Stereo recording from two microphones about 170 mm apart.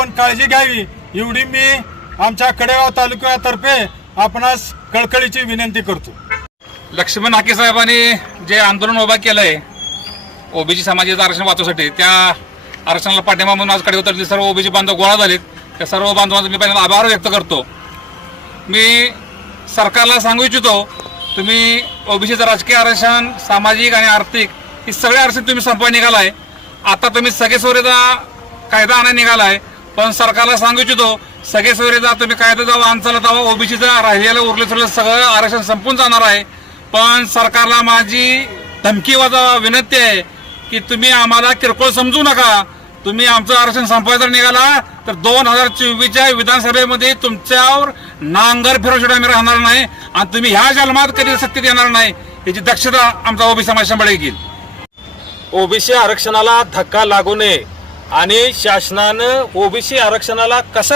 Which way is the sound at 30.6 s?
35° right (ahead or behind).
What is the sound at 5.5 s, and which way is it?
Speech, 10° right (ahead or behind).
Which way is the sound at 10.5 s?
Centre (ahead or behind).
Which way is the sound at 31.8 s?
5° right (ahead or behind).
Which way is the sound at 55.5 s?
Centre (ahead or behind).